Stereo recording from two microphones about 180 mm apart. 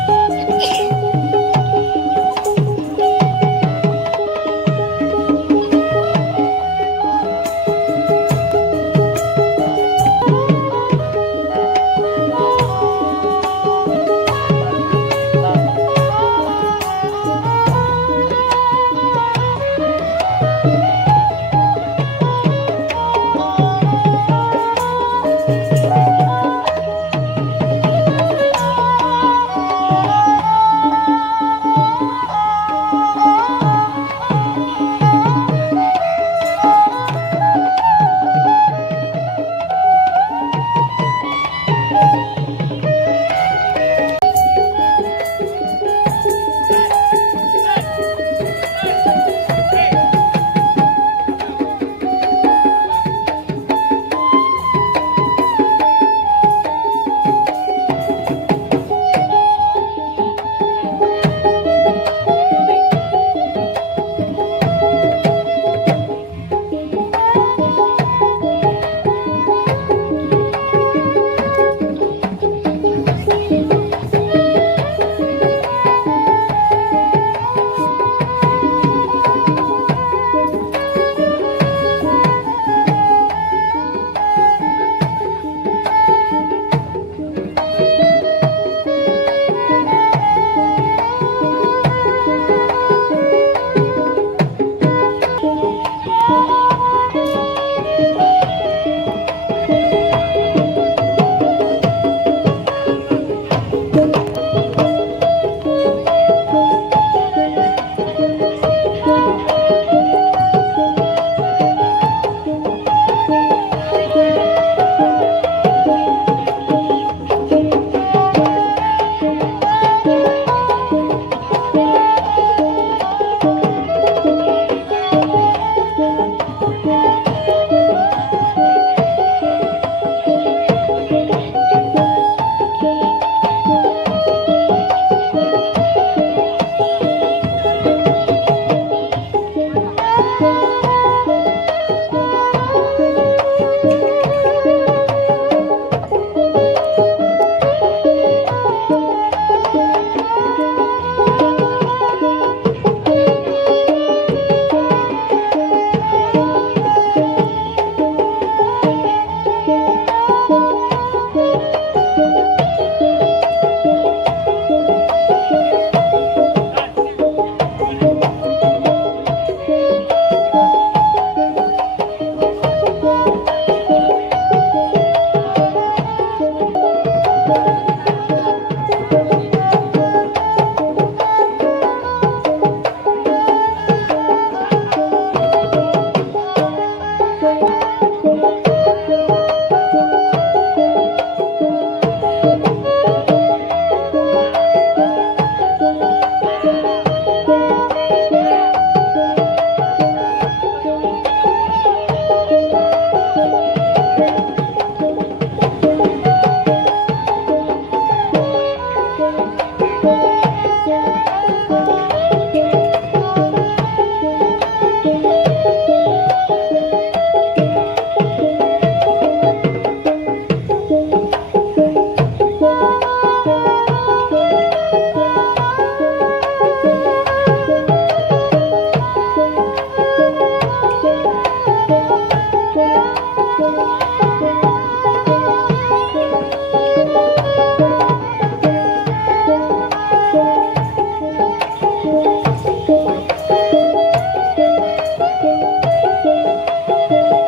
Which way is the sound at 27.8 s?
45° right (ahead or behind).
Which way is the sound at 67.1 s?
50° right (ahead or behind).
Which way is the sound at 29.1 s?
20° right (ahead or behind).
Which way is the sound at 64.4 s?
50° right (ahead or behind).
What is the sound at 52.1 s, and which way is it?
Music, 55° right (ahead or behind).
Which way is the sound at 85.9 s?
55° right (ahead or behind).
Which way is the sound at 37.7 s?
40° right (ahead or behind).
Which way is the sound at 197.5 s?
25° right (ahead or behind).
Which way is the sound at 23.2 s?
35° right (ahead or behind).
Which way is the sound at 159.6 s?
35° right (ahead or behind).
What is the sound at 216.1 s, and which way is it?
Music, 45° right (ahead or behind).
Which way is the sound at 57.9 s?
45° right (ahead or behind).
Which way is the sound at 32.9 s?
20° right (ahead or behind).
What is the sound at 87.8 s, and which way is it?
Music, 55° right (ahead or behind).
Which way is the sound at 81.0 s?
50° right (ahead or behind).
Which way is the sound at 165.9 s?
35° right (ahead or behind).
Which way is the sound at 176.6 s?
25° right (ahead or behind).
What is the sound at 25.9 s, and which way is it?
Music, 15° right (ahead or behind).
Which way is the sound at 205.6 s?
30° right (ahead or behind).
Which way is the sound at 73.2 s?
60° right (ahead or behind).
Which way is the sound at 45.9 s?
55° right (ahead or behind).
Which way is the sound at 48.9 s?
55° right (ahead or behind).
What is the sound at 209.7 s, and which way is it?
Music, 25° right (ahead or behind).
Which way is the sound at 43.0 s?
45° right (ahead or behind).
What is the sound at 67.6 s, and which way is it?
Music, 50° right (ahead or behind).